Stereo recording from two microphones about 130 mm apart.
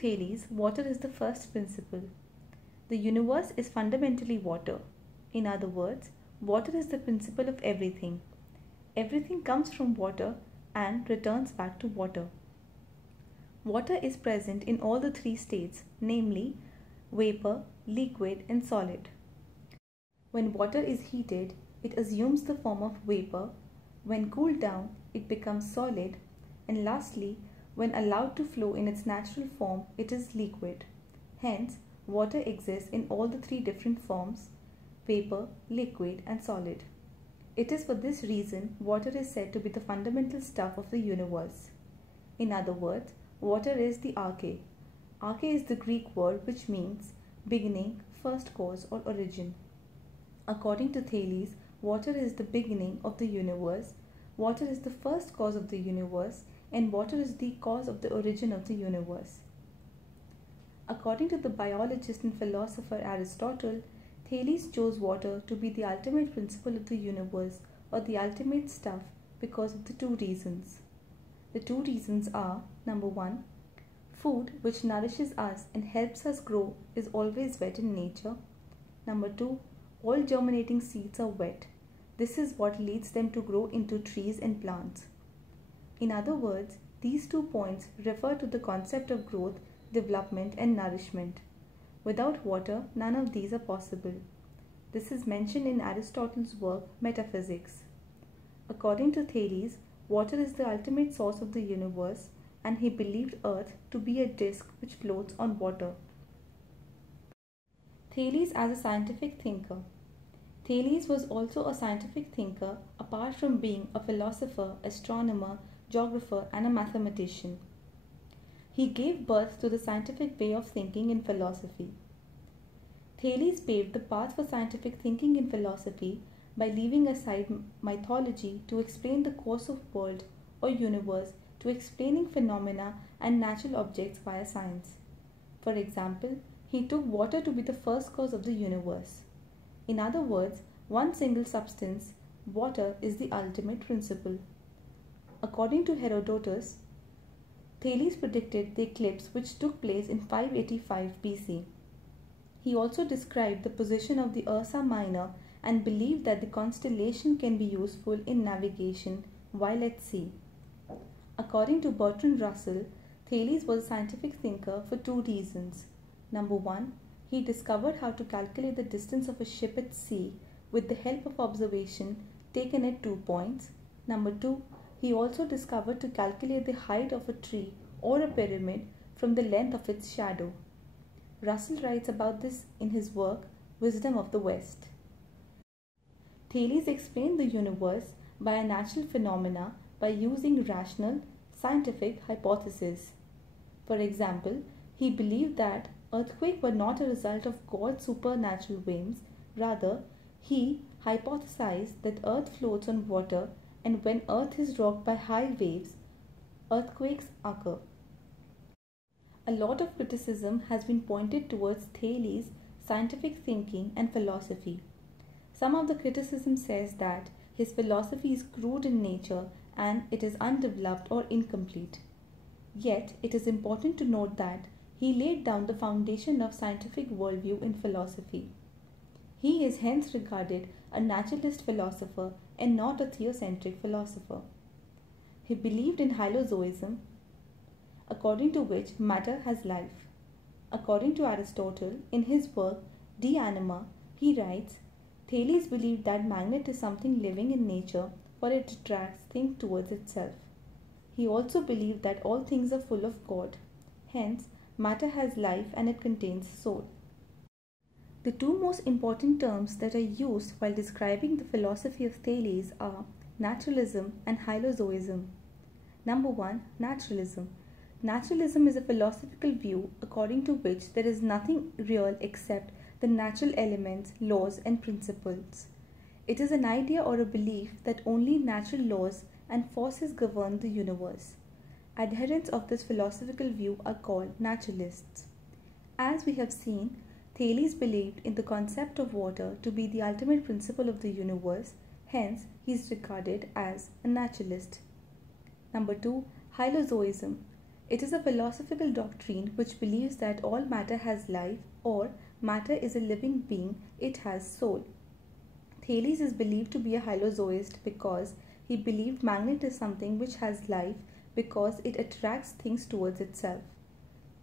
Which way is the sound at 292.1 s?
20° left (ahead or behind).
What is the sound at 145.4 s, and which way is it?
A woman's voice, 30° left (ahead or behind).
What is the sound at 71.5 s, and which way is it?
A woman's voice, 20° left (ahead or behind).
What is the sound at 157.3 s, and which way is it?
A woman's voice, 35° left (ahead or behind).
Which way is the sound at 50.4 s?
20° left (ahead or behind).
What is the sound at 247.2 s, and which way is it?
A woman's voice, 40° left (ahead or behind).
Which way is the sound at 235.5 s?
40° left (ahead or behind).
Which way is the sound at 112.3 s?
40° left (ahead or behind).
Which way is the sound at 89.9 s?
20° left (ahead or behind).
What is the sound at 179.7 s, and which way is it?
A woman's voice, 30° left (ahead or behind).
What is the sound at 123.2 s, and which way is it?
Speech, 40° left (ahead or behind).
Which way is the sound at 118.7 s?
35° left (ahead or behind).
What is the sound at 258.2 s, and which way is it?
A woman's voice, 20° left (ahead or behind).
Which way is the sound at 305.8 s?
20° left (ahead or behind).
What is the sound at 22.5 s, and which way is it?
A woman's voice, 25° left (ahead or behind).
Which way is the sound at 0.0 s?
5° left (ahead or behind).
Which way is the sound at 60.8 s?
20° left (ahead or behind).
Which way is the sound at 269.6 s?
20° left (ahead or behind).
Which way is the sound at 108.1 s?
40° left (ahead or behind).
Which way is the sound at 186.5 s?
35° left (ahead or behind).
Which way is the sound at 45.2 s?
20° left (ahead or behind).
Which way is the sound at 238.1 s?
35° left (ahead or behind).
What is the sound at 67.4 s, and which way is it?
A woman's voice, 20° left (ahead or behind).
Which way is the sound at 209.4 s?
35° left (ahead or behind).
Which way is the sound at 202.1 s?
35° left (ahead or behind).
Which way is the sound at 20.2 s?
25° left (ahead or behind).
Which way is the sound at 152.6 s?
30° left (ahead or behind).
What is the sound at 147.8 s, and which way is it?
A woman's voice, 30° left (ahead or behind).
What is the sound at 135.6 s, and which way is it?
A woman's voice, 35° left (ahead or behind).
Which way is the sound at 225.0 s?
35° left (ahead or behind).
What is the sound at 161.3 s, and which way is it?
A woman's voice, 30° left (ahead or behind).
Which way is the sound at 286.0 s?
20° left (ahead or behind).